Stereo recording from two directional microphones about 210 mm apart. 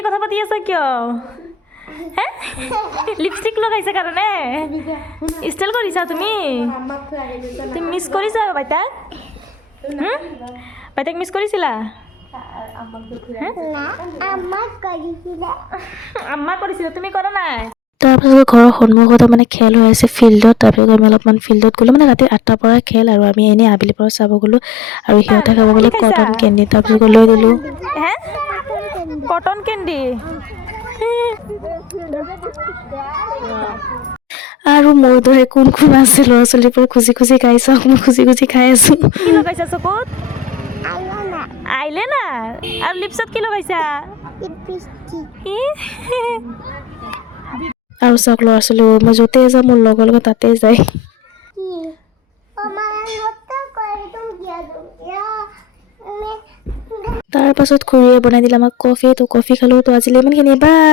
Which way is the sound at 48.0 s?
50° left (ahead or behind).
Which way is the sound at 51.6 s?
15° right (ahead or behind).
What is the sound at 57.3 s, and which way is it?
Speech, 50° left (ahead or behind).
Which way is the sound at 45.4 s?
5° left (ahead or behind).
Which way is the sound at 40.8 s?
15° right (ahead or behind).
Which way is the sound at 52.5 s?
15° right (ahead or behind).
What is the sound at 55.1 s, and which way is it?
Child singing, 20° right (ahead or behind).